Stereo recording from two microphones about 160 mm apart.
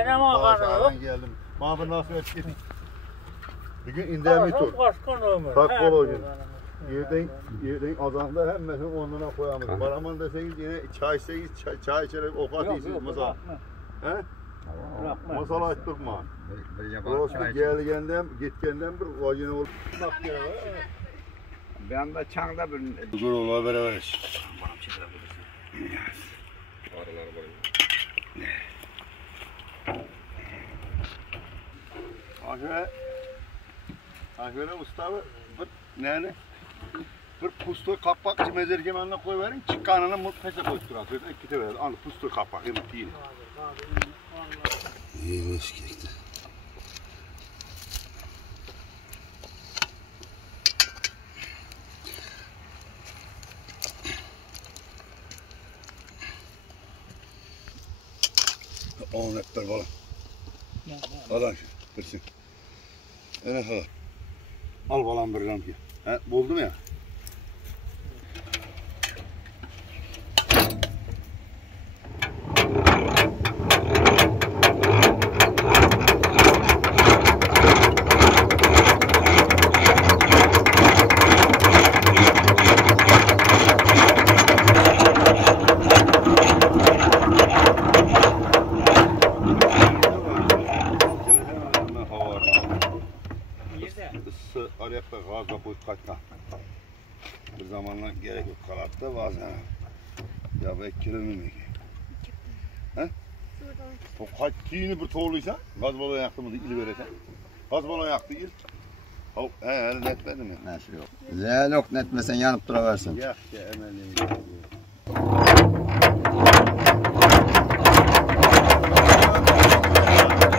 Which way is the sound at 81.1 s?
5° right (ahead or behind).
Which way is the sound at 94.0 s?
30° right (ahead or behind).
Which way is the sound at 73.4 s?
Centre (ahead or behind).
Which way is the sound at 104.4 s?
60° right (ahead or behind).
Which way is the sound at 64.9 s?
25° right (ahead or behind).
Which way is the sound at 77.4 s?
5° right (ahead or behind).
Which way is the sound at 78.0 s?
Centre (ahead or behind).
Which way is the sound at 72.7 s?
Centre (ahead or behind).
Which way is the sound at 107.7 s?
55° right (ahead or behind).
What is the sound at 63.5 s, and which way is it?
Speech, 90° right.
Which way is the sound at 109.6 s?
60° right (ahead or behind).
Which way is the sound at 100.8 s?
60° right (ahead or behind).